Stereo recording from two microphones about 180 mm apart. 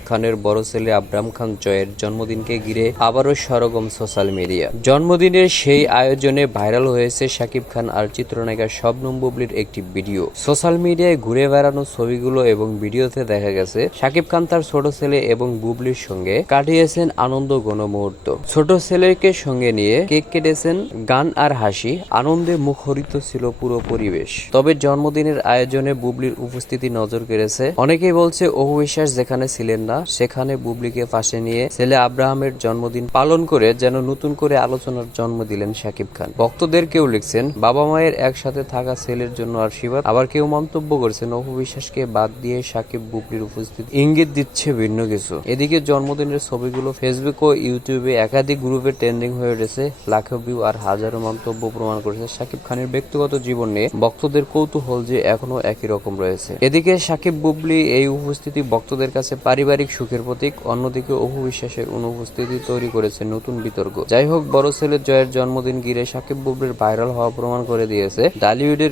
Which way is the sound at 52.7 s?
20° right (ahead or behind).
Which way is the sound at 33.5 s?
20° right (ahead or behind).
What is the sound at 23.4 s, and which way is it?
Speech, 5° left (ahead or behind).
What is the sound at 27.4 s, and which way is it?
Speech, centre (ahead or behind).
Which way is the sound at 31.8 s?
15° right (ahead or behind).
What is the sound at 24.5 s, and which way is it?
Speech, 20° right (ahead or behind).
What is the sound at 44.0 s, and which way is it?
Speech, 15° right (ahead or behind).